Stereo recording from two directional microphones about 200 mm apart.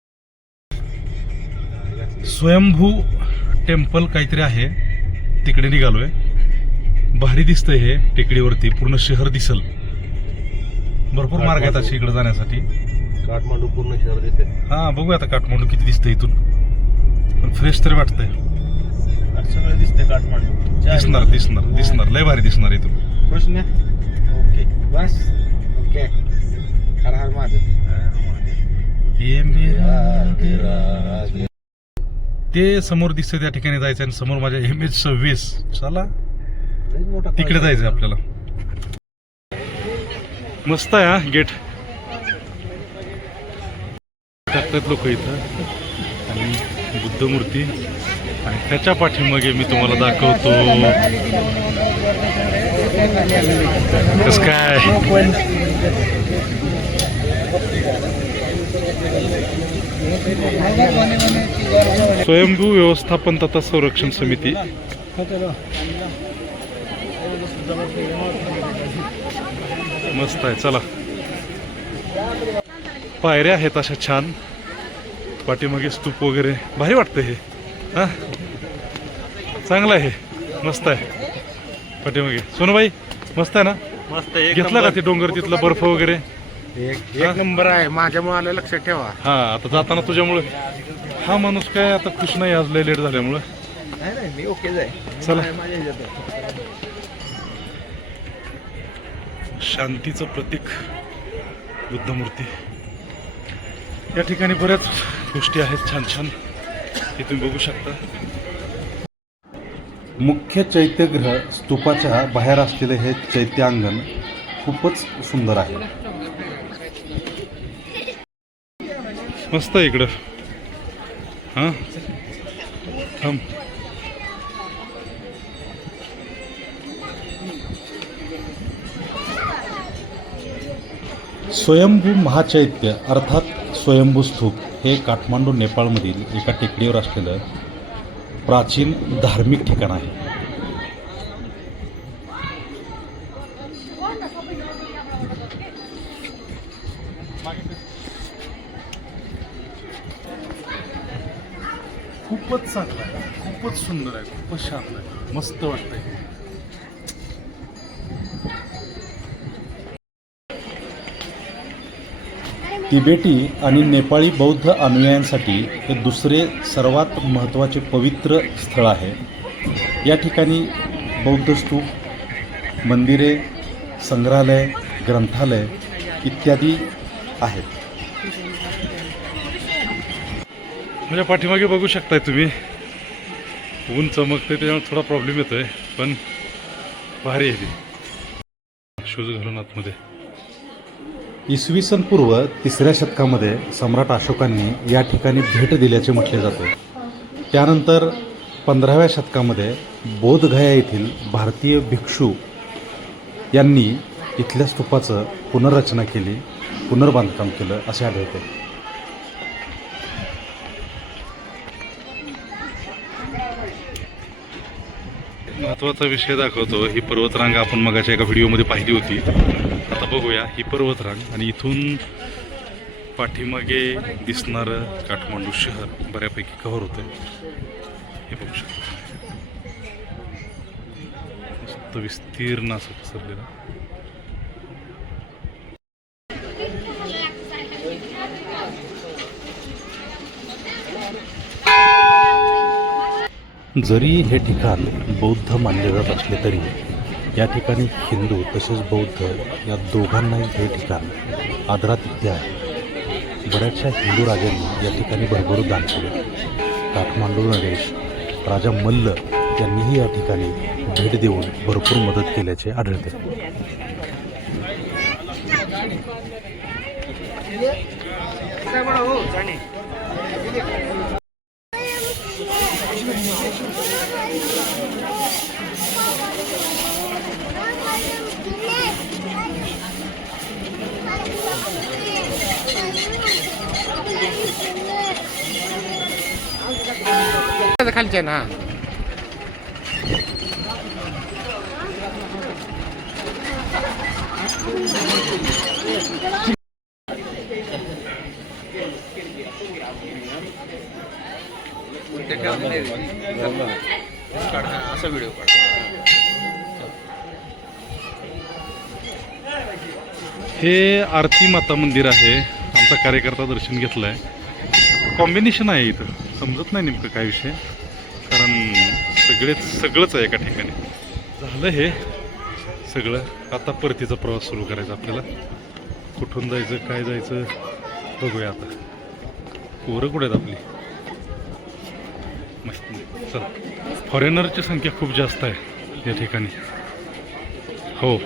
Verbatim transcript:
स्वयंभू टेम्पल काहीतरी आहे, तिकडे निघालोय. भारी दिसतंय हे, टेकडीवरती पूर्ण शहर दिसल. भरपूर मार्ग आहेत अशी इकडे जाण्यासाठी. काठमांडू पूर्ण शहर दिसते. हा, बघूया आता काठमांडू किती दिसतंय इथून. पण फ्रेश तरी वाटतंय. सगळं दिसतंय काठमांडू. दिसणार दिसणार दिसणार लय भारी दिसणार इथून. प्रश्न ओके बस ओके. हर हर महादेव. ये मेरा ते समोर दिसतंय त्या ठिकाणी जायचं आणि समोर माझ्या एम एच सव्वीस. चला तिकडे जायचंय आपल्याला. मस्त आहे हा गेट. टाकतात लोक इथं आणि बुद्ध मूर्ती आणि त्याच्या पाठीमागे मी तुम्हाला दाखवतो कसं काय. स्वयंभू व्यवस्थापन तथा संरक्षण समिती. मस्त आहे. चला पायऱ्या आहेत अशा छान, पाठीमागे स्तूप वगैरे भारी वाटतं हे. हा चांगलं आहे, मस्त आहे. पाठीमागे सोनूबाई मस्त आहे ना. मस्त आहे. घेतला का ते डोंगर तिथलं बर्फ वगैरे? एक एक नंबर आहे. माझ्यामुळे आलं लक्षात ठेवा. हा आता जाताना तुझ्यामुळे. हा माणूस काय आता खुश नाही आज लय लेट झाल्यामुळं. मी ओके जाय. चला शांतीचं प्रतीक बुद्ध मूर्ती. या ठिकाणी बऱ्याच गोष्टी आहेत छान छान, हे तुम्ही बघू शकता. मुख्य चैत्यगृह स्तूपाच्या बाहेर असलेले हे चैत्यांगण खूपच सुंदर आहे. मस्त आहे इकडं. हां थांब. स्वयंभू महाचैत्य अर्थात स्वयंभू स्तूप हे काठमांडू नेपाळमधील एका टेकडीवर असलेलं प्राचीन धार्मिक ठिकाण आहे. खूपच चांगलं आहे, खूपच सुंदर आहे, खूपच शांत आहे, मस्त वाटतंय. तिबेटी आणि नेपाळी बौद्ध अनुयायांसाठी हे दुसरे सर्वात महत्त्वाचे पवित्र स्थळ आहे. या ठिकाणी बौद्ध स्तूप, मंदिरे, संग्रहालय, ग्रंथालय इत्यादी आहेत. म्हणजे पाठीमागे बघू शकताय तुम्ही, ऊन चमकते त्याच्यामुळे थोडा प्रॉब्लेम येतोय, पण भारी आहे ती. शूज घालून आतमध्ये. इसवी सन पूर्व तिसऱ्या शतकामध्ये सम्राट अशोकांनी या ठिकाणी भेट दिल्याचे म्हटले जाते. त्यानंतर पंधराव्या शतकामध्ये बोधगया येथील भारतीय भिक्षू यांनी इथल्या स्तूपाचं पुनर्रचना केली, पुनर्बांधकाम केलं असे आढळते. महत्त्वाचा विषय दाखवतो. ही पर्वतरांग आपण मगाच्या एका व्हिडिओमध्ये पाहिली होती. आता बघूया ही पर्वतरांग आणि इथून पाठीमागे दिसणारं काठमांडू शहर बऱ्यापैकी कव्हर होतं. हे बघू शकता मस्त विस्तीर्ण असं पसरलेलं. जरी हे ठिकाण बौद्ध मानले जात असले तरी या ठिकाणी हिंदू तसेच बौद्ध या दोघांनाही हे ठिकाण आदरातिथ्य आहे. बऱ्याचशा हिंदू राजांनी या ठिकाणी भरभरून दान केले. काठमांडू नरेश राजा मल्ल यांनीही या ठिकाणी भेट देऊन भरपूर मदत केल्याचे आढळते. खालच्या ना असा व्हिडिओ काढ. हे आरती माता मंदिर आहे. आमचा कार्यकर्ता दर्शन घेतलं आहे. कॉम्बिनेशन आहे इथं, समजत नाही नेमकं काय विषय, कारण सगळेच सगळंच आहे एका ठिकाणी. झालं हे सगळं. आता परतीचा प्रवास सुरू करायचा आपल्याला. कुठून जायचं काय जायचं बघूया आता. पोरं कुठे आहेत आपली? मस्त. चला. फॉरेनरची संख्या खूप जास्त आहे या ठिकाणी. हो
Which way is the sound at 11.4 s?
10° right (ahead or behind).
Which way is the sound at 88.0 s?
15° left (ahead or behind).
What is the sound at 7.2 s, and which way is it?
Speech, centre (ahead or behind).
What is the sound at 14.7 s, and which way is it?
Speech, 10° left (ahead or behind).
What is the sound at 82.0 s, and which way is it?
Speech, centre (ahead or behind).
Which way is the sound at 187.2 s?
Centre (ahead or behind).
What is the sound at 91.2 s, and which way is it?
Speech, 10° right (ahead or behind).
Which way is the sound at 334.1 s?
5° left (ahead or behind).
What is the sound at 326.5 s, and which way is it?
Speech, 5° left (ahead or behind).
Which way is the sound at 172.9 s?
20° right (ahead or behind).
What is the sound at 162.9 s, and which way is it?
Speech, 20° right (ahead or behind).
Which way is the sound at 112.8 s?
10° right (ahead or behind).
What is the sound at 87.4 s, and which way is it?
A man's voice, 45° left (ahead or behind).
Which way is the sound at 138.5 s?
25° right (ahead or behind).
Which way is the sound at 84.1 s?
15° left (ahead or behind).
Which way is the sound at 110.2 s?
10° right (ahead or behind).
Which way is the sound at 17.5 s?
Centre (ahead or behind).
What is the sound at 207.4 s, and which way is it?
Speech, 15° right (ahead or behind).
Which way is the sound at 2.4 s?
Centre (ahead or behind).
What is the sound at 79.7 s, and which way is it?
Speech, centre (ahead or behind).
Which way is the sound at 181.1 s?
Centre (ahead or behind).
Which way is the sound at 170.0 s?
20° right (ahead or behind).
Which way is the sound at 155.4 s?
15° left (ahead or behind).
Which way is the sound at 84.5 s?
Centre (ahead or behind).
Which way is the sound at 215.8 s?
5° left (ahead or behind).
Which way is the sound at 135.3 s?
25° right (ahead or behind).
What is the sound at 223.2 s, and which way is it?
Speech, centre (ahead or behind).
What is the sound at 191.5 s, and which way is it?
Speech, 20° right (ahead or behind).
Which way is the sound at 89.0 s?
5° right (ahead or behind).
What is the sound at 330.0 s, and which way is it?
Speech, 5° left (ahead or behind).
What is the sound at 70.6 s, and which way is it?
Speech, centre (ahead or behind).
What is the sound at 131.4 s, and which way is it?
A man's voice, 25° right (ahead or behind).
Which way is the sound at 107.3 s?
5° right (ahead or behind).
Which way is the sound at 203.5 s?
15° right (ahead or behind).